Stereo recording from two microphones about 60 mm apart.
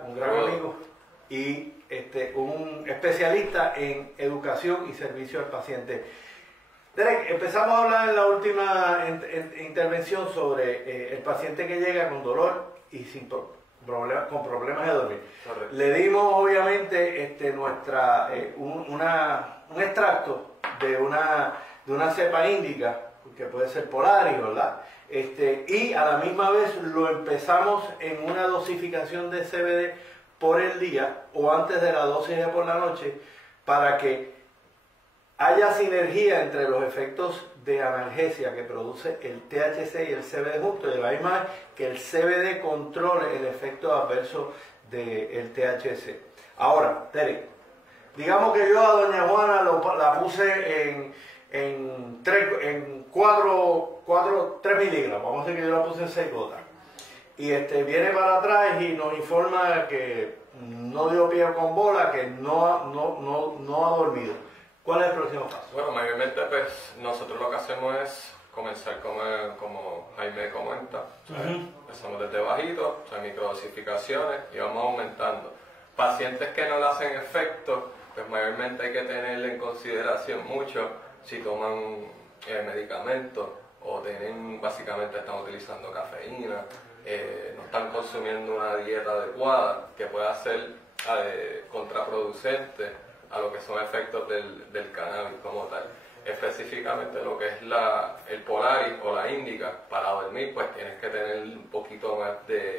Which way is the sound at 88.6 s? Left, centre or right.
Centre.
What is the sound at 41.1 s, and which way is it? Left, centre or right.
Speech, centre.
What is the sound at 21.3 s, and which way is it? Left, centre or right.
Speech, centre.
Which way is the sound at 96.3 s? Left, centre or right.
Centre.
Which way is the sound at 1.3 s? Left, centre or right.
Centre.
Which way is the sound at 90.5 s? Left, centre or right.
Centre.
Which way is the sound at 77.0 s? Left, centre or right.
Centre.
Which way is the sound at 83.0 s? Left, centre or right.
Left.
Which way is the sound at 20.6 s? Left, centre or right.
Centre.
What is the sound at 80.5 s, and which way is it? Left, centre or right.
Speech, left.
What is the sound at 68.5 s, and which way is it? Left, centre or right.
A man's voice, centre.